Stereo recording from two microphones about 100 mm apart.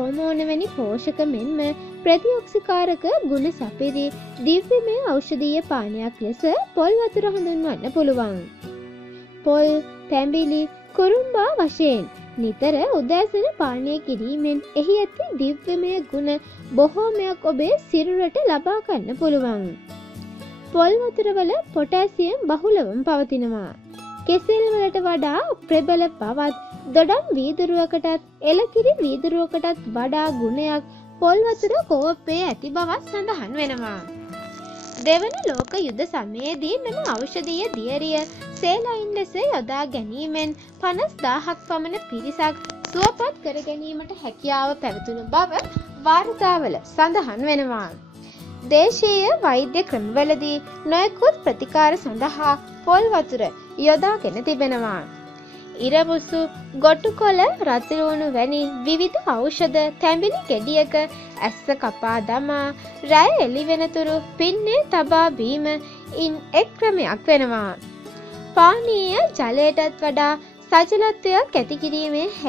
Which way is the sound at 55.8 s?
20° left (ahead or behind).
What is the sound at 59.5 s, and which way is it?
A child's voice, 20° left (ahead or behind).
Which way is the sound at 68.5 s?
5° left (ahead or behind).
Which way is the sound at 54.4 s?
25° left (ahead or behind).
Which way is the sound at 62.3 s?
10° left (ahead or behind).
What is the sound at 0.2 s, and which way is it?
A child's voice, 25° left (ahead or behind).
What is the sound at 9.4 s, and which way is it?
A child's voice, 25° left (ahead or behind).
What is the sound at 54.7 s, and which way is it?
Speech, 5° left (ahead or behind).